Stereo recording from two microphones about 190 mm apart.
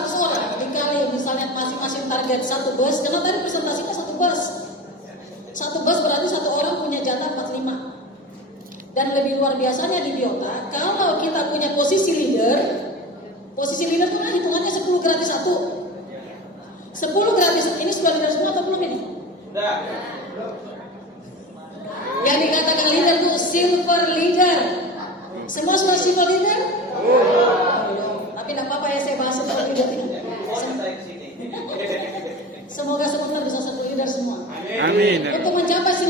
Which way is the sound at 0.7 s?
40° left (ahead or behind).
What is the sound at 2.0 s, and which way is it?
A woman's voice, 40° left (ahead or behind).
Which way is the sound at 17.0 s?
45° left (ahead or behind).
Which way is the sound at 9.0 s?
45° left (ahead or behind).